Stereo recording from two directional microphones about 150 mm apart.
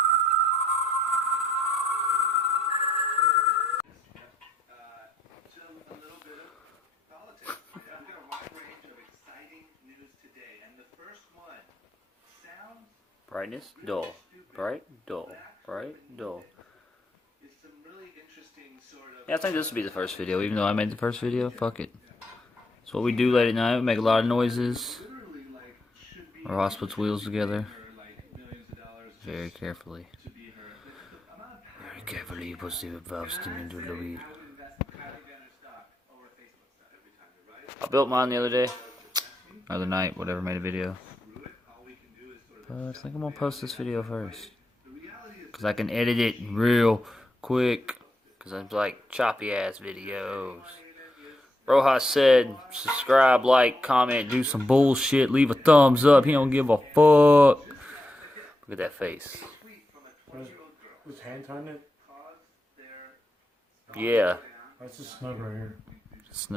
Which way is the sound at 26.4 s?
Centre (ahead or behind).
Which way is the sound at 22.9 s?
Centre (ahead or behind).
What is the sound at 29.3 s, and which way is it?
Speech, centre (ahead or behind).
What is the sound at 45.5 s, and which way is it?
Speech, centre (ahead or behind).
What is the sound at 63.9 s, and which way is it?
Speech, 10° right (ahead or behind).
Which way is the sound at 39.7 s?
20° right (ahead or behind).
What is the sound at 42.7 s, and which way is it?
Speech, 10° left (ahead or behind).